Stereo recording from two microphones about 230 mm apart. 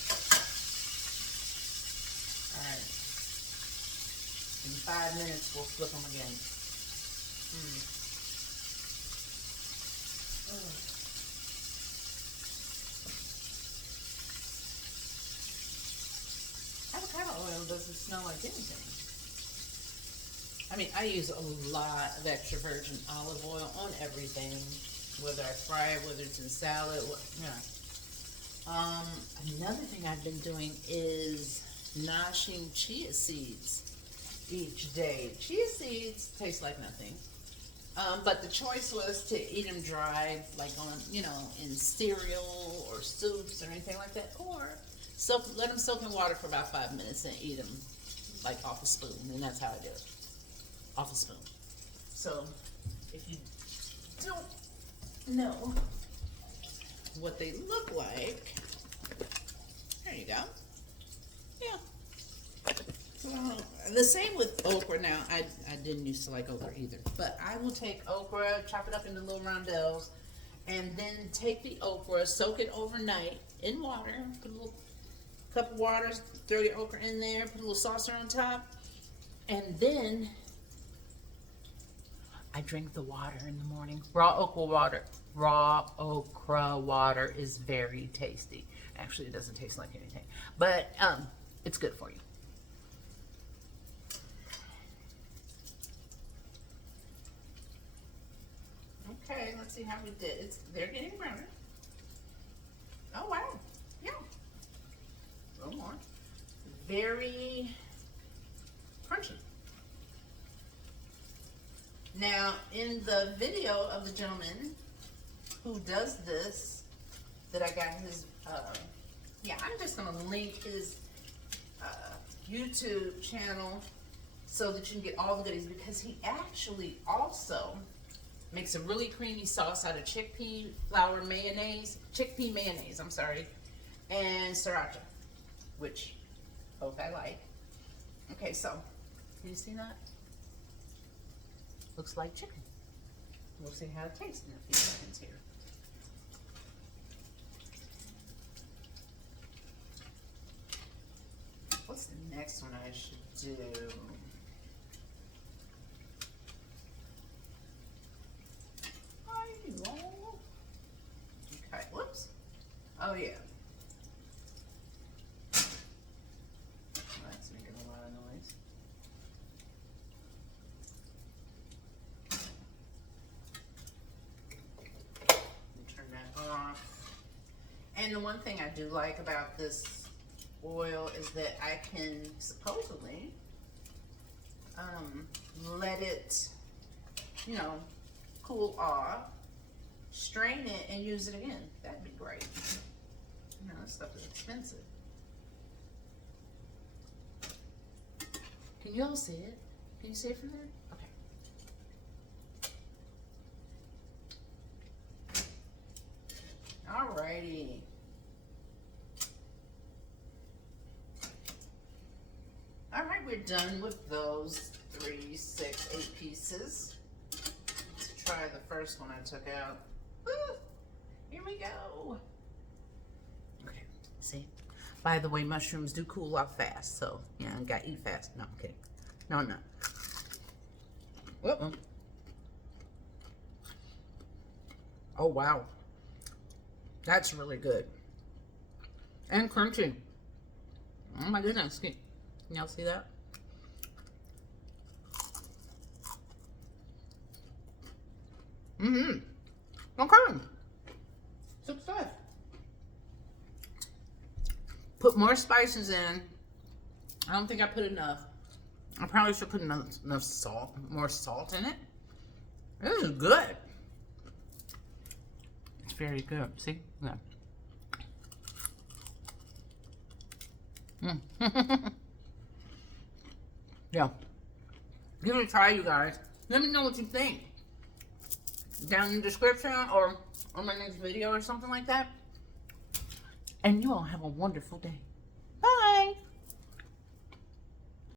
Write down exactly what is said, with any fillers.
Alright. In five minutes, we'll flip them again. Hmm. Oh. Avocado oil doesn't smell like anything. I mean, I use a lot of extra virgin olive oil on everything, whether I fry it, whether it's in salad, yeah. Um, another thing I've been doing is noshing chia seeds each day. Chia seeds taste like nothing, um, but the choice was to eat them dry, like on, you know, in cereal or soups or anything like that, or soak, let them soak in water for about five minutes and eat them like off a spoon, and that's how I do it. Off a spoon. So if you don't know what they look like, there you go. Yeah. Well, the same with okra. Now I, I didn't used to like okra either, but I will take okra, chop it up into little rondelles, and then take the okra, soak it overnight in water, put a little cup of water, throw your okra in there, put a little saucer on top, and then I drink the water in the morning. Raw okra water. Raw okra water is very tasty. Actually, it doesn't taste like anything, but um, it's good for you. Okay, let's see how we did. It's they're getting browner. Oh wow, yeah. A little more. Very crunchy. Now, in the video of the gentleman who does this, that I got his, uh, yeah, I'm just going to link his uh, YouTube channel so that you can get all the goodies, because he actually also makes a really creamy sauce out of chickpea flour mayonnaise, chickpea mayonnaise, I'm sorry, and sriracha, which both I like. Okay, so, can you see that? Looks like chicken. We'll see how it tastes in a few seconds here. What's the next one I should do? I know. Okay, whoops. Oh yeah. That's making a lot of noise. Turn that off. And the one thing I do like about this oil is that I can supposedly um, let it, you know, cool off, strain it, and use it again. That'd be great. You know, this stuff is expensive. Can you all see it? Can you see it from there? Okay. Alrighty. Alright, we're done with those three, six, eight pieces. Let's try the first one I took out. Woo! Here we go. Okay, see? By the way, mushrooms do cool off fast, so yeah, I gotta eat fast. No, I'm kidding. No, I'm not. Whoop. Oh, wow. That's really good. And crunchy. Oh my goodness. Can y'all see that? Mm-hmm. Okay. Success. Put more spices in. I don't think I put enough. I probably should put enough, enough salt, more salt in it. This is good. It's very good. See? Yeah. Mm. Yeah. Give it a try, you guys. Let me know what you think down in the description or on my next video or something like that. And you all have a wonderful day. Bye.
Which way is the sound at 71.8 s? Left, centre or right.
Left.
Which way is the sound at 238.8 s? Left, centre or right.
Centre.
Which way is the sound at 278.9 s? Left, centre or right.
Centre.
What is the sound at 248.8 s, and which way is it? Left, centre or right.
Speech, centre.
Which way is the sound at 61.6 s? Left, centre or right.
Left.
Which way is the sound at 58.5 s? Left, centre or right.
Centre.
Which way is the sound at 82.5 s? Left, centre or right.
Centre.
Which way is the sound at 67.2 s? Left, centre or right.
Left.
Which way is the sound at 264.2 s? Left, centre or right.
Centre.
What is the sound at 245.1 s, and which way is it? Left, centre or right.
Chewing, centre.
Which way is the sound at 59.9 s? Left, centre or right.
Left.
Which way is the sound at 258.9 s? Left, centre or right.
Centre.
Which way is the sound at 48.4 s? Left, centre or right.
Left.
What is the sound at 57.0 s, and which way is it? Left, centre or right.
Speech, left.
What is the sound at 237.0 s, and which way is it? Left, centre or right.
Speech, centre.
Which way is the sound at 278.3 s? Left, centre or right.
Left.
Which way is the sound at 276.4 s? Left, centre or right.
Left.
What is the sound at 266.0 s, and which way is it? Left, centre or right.
Speech, centre.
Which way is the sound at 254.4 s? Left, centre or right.
Centre.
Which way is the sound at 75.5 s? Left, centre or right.
Left.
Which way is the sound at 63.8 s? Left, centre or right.
Left.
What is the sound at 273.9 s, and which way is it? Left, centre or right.
Speech, centre.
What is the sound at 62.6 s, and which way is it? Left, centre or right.
Drip, centre.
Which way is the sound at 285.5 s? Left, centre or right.
Centre.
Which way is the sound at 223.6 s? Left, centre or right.
Centre.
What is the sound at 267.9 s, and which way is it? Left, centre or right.
Scissors, centre.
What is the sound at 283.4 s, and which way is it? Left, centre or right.
Speech, centre.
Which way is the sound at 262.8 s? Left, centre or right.
Centre.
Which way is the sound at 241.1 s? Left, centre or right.
Centre.